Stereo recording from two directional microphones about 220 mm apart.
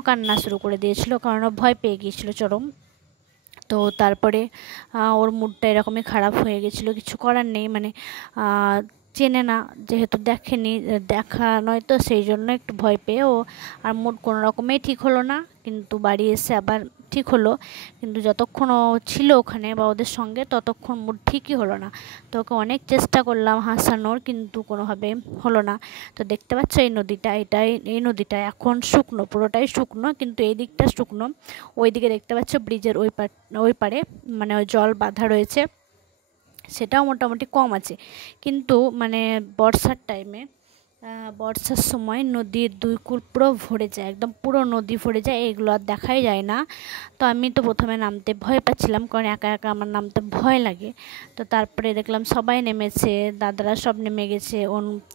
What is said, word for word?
কান্না শুরু করে দিয়েছিল, কারণ ভয় পেয়ে গিয়েছিল চরম। তো তারপরে ওর মুডটা এরকমই খারাপ হয়ে গেছিলো, কিছু করার নেই, মানে চেনে না যেহেতু, দেখেনি, দেখা নয় তো সেই জন্য একটু ভয় পেয়ে ও আর মুড কোনো রকমেই ঠিক হলো না। কিন্তু বাড়ি এসে আবার ঠিক হলো, কিন্তু যতক্ষণ ও ছিল ওখানে বা ওদের সঙ্গে ততক্ষণ মুড ঠিকই হলো না। তো ওকে অনেক চেষ্টা করলাম হাসানোর, কিন্তু কোনোভাবে হলো না। তো দেখতে পাচ্ছ এই নদীটা, এটাই এই নদীটা এখন শুকনো, পুরোটাই শুকনো, কিন্তু এই দিকটা শুকনো। ওই দিকে দেখতে পাচ্ছ ব্রিজের ওই পার ওই পারে মানে ওই জল বাঁধা রয়েছে, সেটাও মোটামুটি কম আছে। কিন্তু মানে বর্ষার টাইমে, বর্ষার সময় নদীর দুই কূল পুরো ভরে যায়, একদম পুরো নদী ভরে যায়, এগুলো আর দেখাই যায় না। তো আমি তো প্রথমে নামতে ভয় পাচ্ছিলাম, কারণ একা একা আমার নামতে ভয় লাগে। তো তারপরে দেখলাম সবাই নেমেছে, দাদারা সব নেমে গেছে,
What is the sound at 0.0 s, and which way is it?
Speech, 45° right (ahead or behind).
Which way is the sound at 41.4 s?
45° right (ahead or behind).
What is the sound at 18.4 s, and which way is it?
Speech, 45° right (ahead or behind).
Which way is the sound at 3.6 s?
45° right (ahead or behind).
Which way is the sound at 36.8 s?
45° right (ahead or behind).